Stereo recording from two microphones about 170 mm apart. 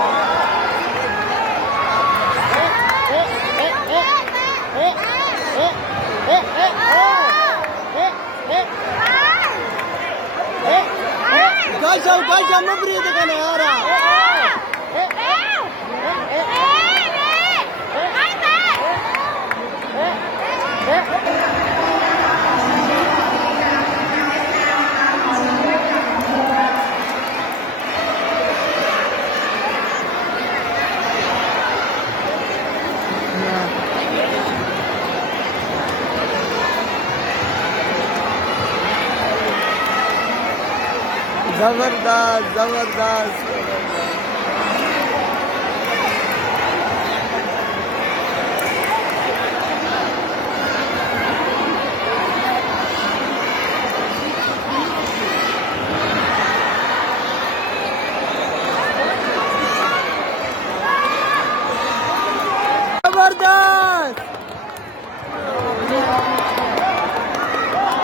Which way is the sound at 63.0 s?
10° right (ahead or behind).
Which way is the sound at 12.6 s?
20° right (ahead or behind).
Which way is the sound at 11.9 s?
25° right (ahead or behind).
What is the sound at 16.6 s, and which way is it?
Run, 5° right (ahead or behind).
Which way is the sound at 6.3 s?
25° right (ahead or behind).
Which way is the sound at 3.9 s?
20° right (ahead or behind).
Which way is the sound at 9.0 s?
15° right (ahead or behind).